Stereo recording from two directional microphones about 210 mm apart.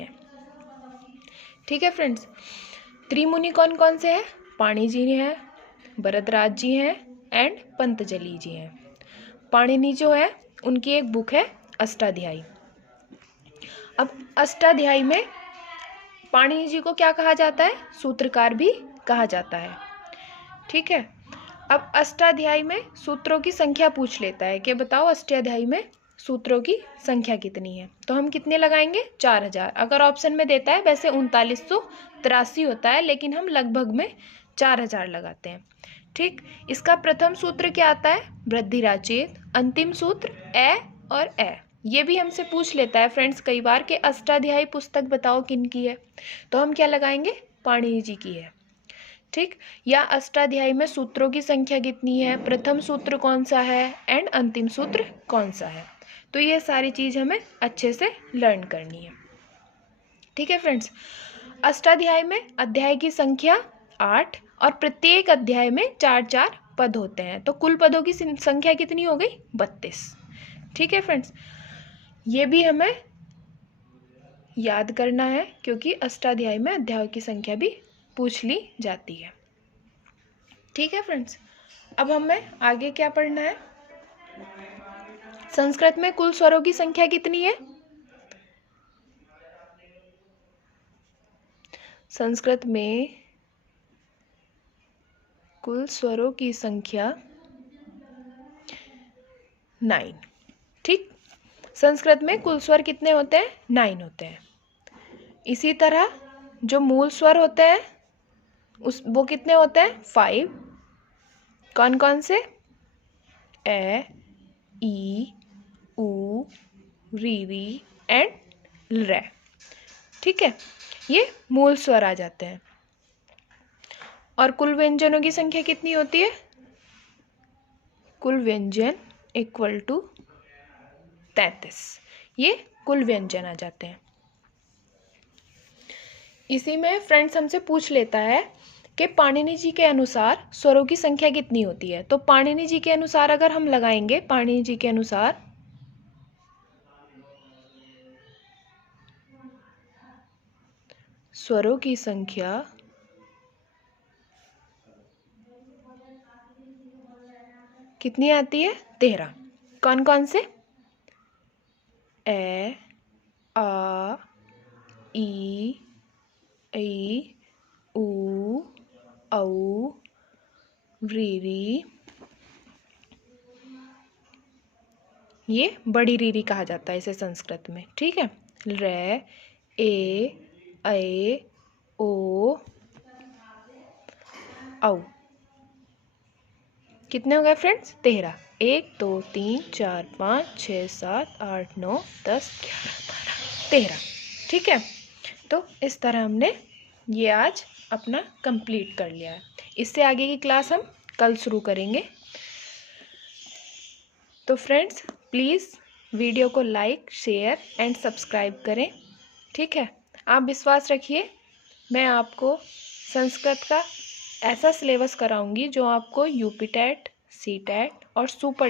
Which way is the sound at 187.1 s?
30° left (ahead or behind).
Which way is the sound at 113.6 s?
30° left (ahead or behind).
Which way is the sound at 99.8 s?
30° left (ahead or behind).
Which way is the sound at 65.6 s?
30° left (ahead or behind).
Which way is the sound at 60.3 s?
35° left (ahead or behind).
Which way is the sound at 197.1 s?
30° left (ahead or behind).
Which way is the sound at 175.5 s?
30° left (ahead or behind).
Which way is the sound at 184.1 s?
30° left (ahead or behind).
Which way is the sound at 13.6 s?
35° left (ahead or behind).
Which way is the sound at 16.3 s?
35° left (ahead or behind).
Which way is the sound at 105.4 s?
30° left (ahead or behind).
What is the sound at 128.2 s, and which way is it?
A woman's voice, 30° left (ahead or behind).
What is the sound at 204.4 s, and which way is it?
A woman's voice, 30° left (ahead or behind).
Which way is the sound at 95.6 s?
30° left (ahead or behind).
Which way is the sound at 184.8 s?
30° left (ahead or behind).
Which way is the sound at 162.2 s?
30° left (ahead or behind).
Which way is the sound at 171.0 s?
30° left (ahead or behind).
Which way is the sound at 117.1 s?
30° left (ahead or behind).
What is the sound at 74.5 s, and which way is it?
A woman's voice, 35° left (ahead or behind).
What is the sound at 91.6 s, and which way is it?
Speech, 30° left (ahead or behind).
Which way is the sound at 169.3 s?
30° left (ahead or behind).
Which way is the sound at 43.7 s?
30° left (ahead or behind).